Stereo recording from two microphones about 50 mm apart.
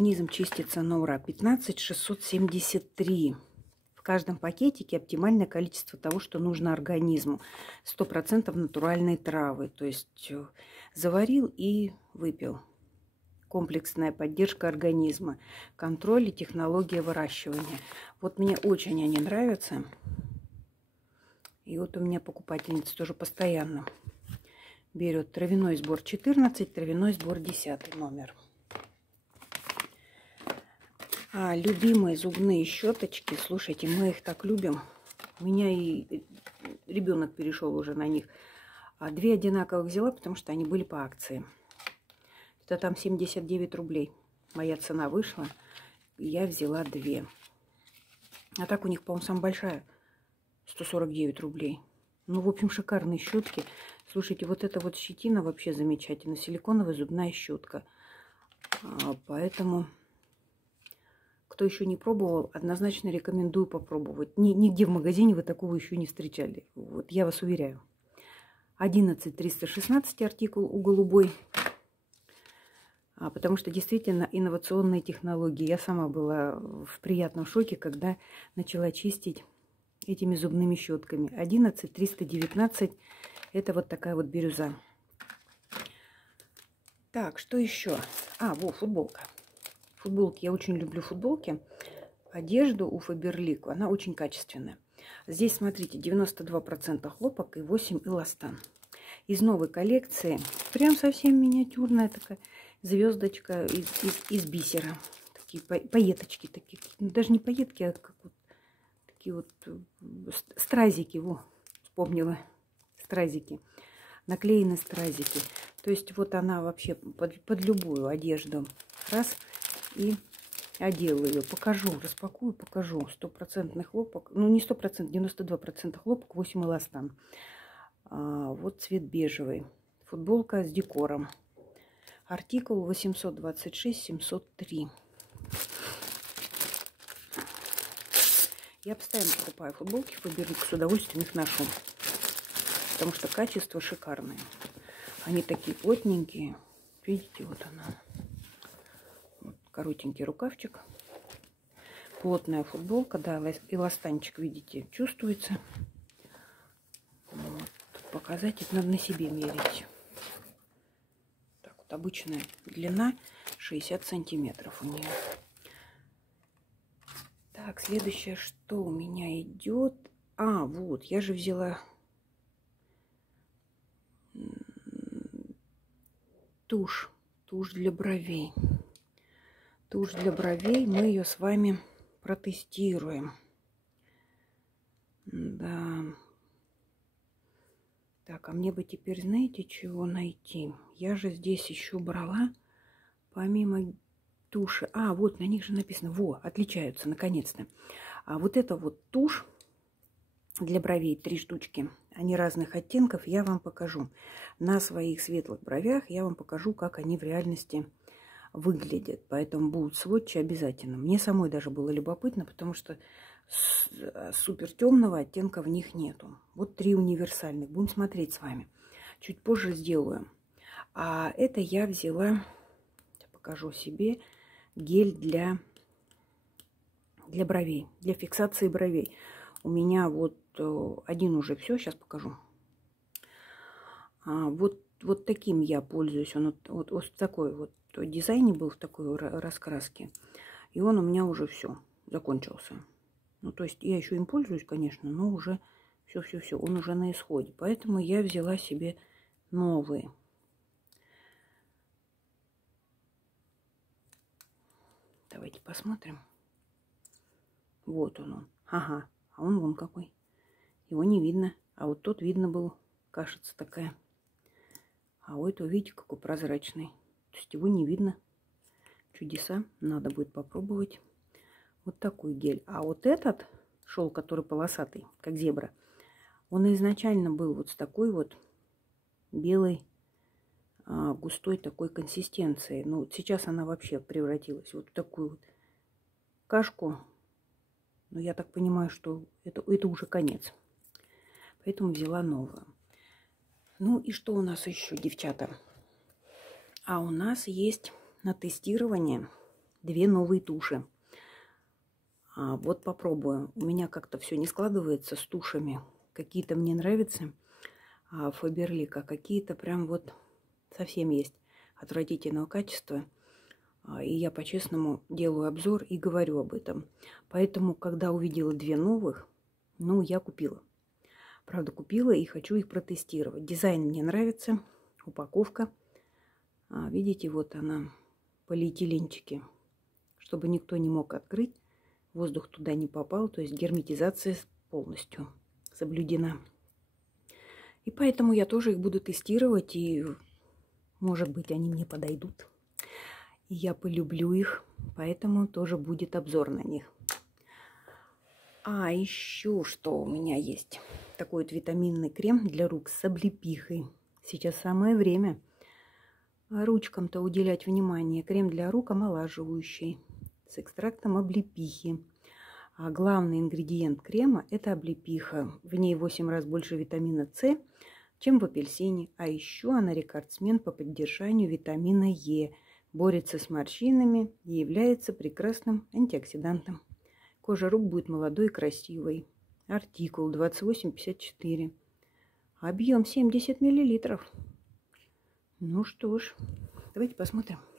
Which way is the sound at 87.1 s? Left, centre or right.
Centre.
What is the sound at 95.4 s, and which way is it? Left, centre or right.
Speech, right.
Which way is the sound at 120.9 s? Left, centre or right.
Right.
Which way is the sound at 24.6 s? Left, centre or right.
Centre.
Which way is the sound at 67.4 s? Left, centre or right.
Right.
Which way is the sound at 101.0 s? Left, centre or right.
Centre.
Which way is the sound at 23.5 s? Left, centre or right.
Right.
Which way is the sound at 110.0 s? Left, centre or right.
Right.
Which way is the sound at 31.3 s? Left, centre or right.
Centre.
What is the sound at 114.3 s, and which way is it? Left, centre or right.
Speech, right.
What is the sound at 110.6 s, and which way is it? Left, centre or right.
Speech, right.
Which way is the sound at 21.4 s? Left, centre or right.
Right.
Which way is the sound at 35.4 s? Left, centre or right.
Right.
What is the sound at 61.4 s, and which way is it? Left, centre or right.
Speech, right.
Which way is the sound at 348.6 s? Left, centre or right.
Left.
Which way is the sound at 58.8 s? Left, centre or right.
Right.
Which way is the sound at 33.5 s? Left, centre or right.
Centre.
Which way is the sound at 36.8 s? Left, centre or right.
Right.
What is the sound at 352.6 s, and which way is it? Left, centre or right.
Speech, centre.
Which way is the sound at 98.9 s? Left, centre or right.
Right.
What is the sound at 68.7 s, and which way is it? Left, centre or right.
Speech, right.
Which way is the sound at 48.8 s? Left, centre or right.
Centre.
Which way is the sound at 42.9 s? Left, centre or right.
Centre.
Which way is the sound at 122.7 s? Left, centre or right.
Right.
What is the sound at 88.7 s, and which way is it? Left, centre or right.
Speech, centre.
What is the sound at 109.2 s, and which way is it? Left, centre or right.
Speech, right.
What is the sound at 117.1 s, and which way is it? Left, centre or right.
Speech, centre.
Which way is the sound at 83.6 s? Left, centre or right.
Right.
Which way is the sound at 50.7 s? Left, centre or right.
Centre.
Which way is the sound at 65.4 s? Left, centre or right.
Right.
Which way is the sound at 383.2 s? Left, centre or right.
Centre.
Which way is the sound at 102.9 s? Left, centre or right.
Right.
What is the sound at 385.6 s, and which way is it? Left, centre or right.
Speech, right.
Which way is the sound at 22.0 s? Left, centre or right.
Right.